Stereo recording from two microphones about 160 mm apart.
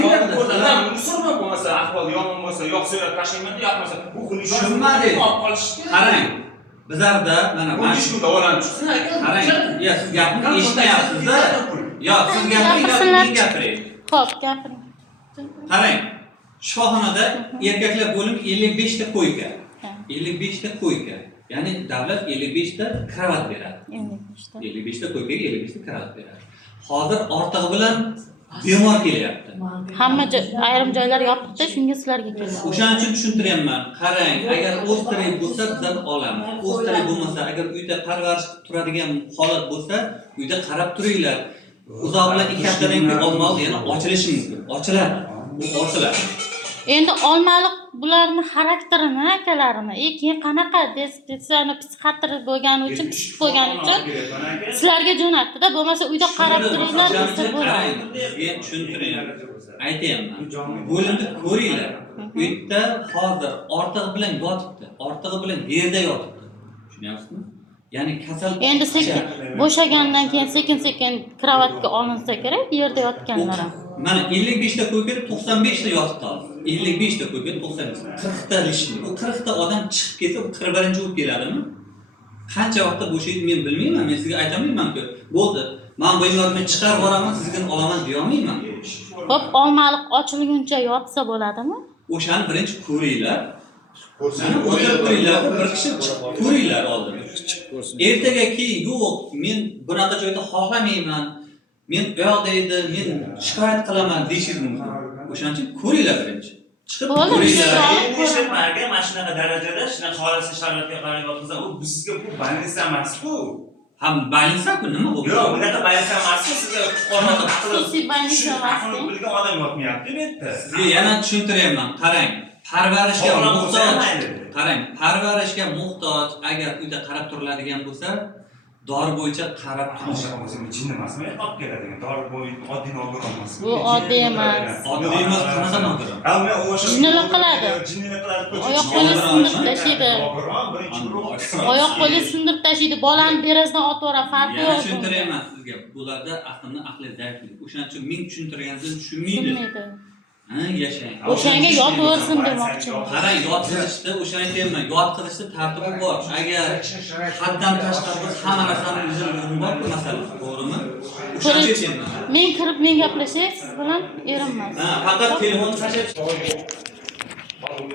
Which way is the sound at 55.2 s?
30° right (ahead or behind).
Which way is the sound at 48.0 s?
45° right (ahead or behind).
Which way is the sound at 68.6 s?
35° right (ahead or behind).